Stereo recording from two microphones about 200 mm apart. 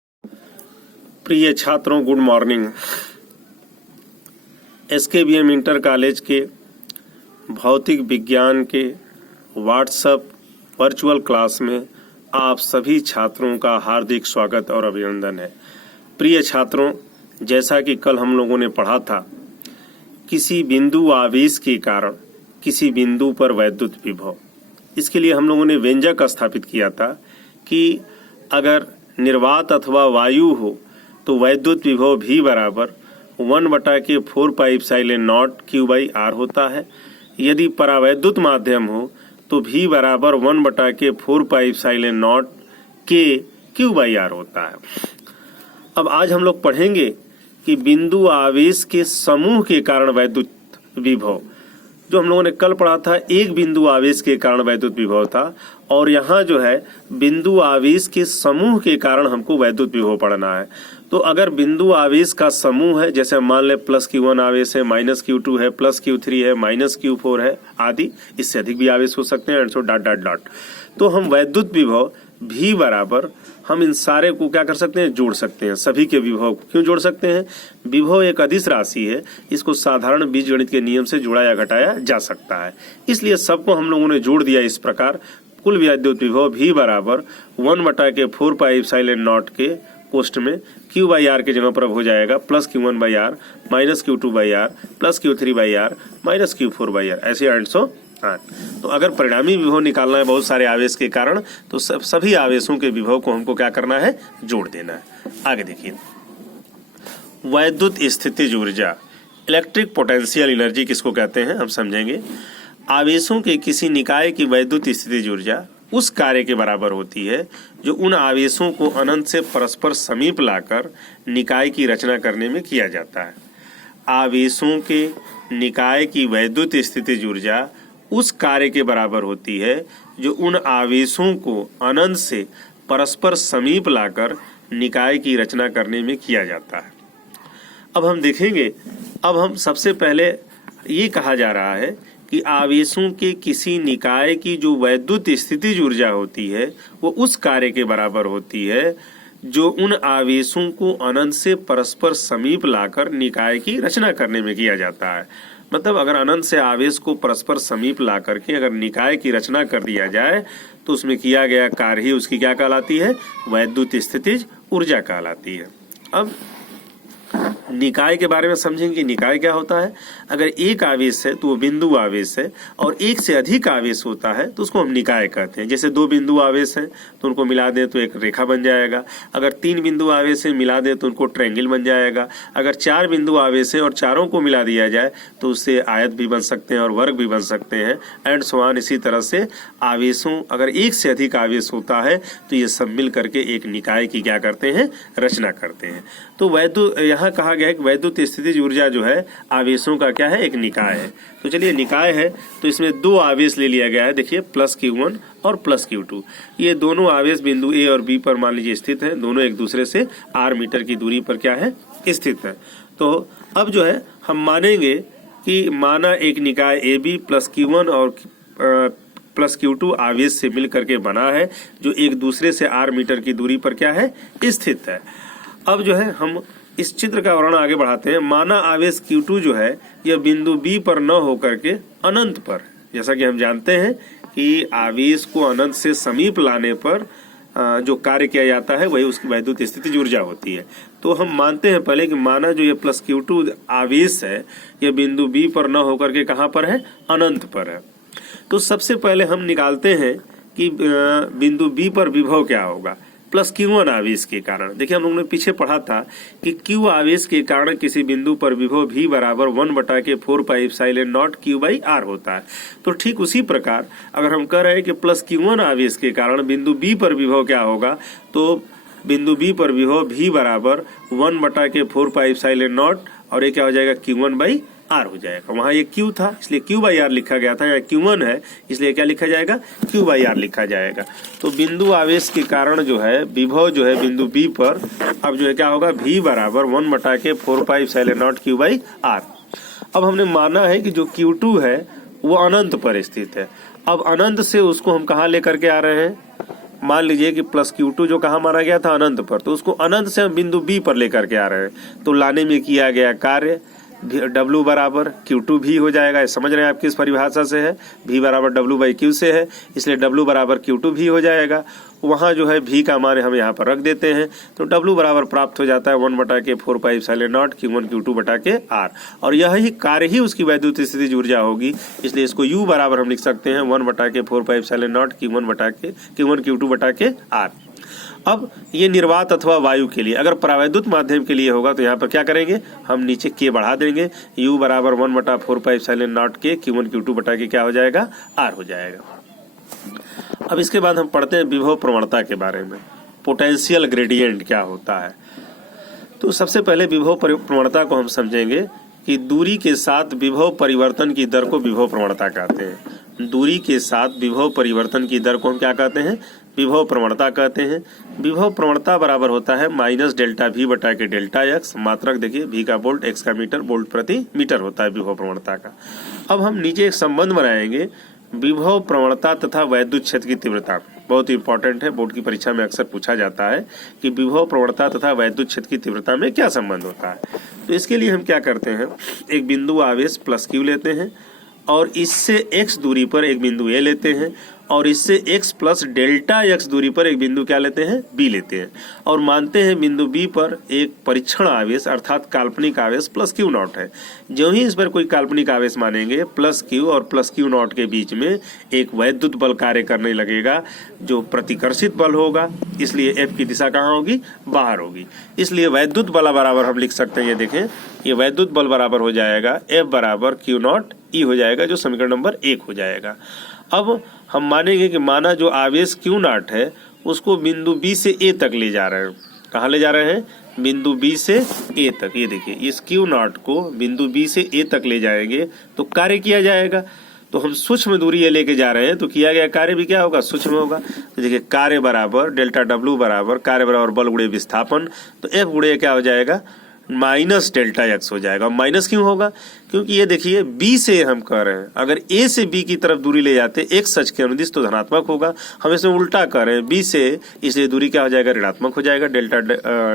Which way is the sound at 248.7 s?
10° right (ahead or behind).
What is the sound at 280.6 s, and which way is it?
Speech, 60° right (ahead or behind).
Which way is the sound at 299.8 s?
Centre (ahead or behind).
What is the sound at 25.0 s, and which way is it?
Speech, 40° right (ahead or behind).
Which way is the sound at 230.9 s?
45° right (ahead or behind).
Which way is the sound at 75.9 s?
40° right (ahead or behind).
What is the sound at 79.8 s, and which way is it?
Speech, 40° right (ahead or behind).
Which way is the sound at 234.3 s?
15° right (ahead or behind).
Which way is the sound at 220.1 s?
5° right (ahead or behind).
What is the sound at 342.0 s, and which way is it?
Speech, 45° right (ahead or behind).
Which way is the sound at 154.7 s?
50° right (ahead or behind).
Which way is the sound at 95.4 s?
40° right (ahead or behind).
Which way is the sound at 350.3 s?
40° right (ahead or behind).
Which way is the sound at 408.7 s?
35° right (ahead or behind).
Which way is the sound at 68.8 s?
40° right (ahead or behind).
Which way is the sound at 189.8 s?
40° right (ahead or behind).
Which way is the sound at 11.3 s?
40° right (ahead or behind).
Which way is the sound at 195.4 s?
55° right (ahead or behind).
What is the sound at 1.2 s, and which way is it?
Speech, 35° right (ahead or behind).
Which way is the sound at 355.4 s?
35° right (ahead or behind).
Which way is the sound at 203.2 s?
10° right (ahead or behind).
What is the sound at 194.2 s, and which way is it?
Speech, 45° right (ahead or behind).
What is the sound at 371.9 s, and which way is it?
Speech, 45° right (ahead or behind).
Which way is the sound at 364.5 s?
40° right (ahead or behind).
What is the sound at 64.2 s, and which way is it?
Speech, 40° right (ahead or behind).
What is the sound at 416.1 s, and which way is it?
Speech, 40° right (ahead or behind).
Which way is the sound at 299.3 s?
30° right (ahead or behind).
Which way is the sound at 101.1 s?
40° right (ahead or behind).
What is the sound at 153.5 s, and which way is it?
Speech, 5° right (ahead or behind).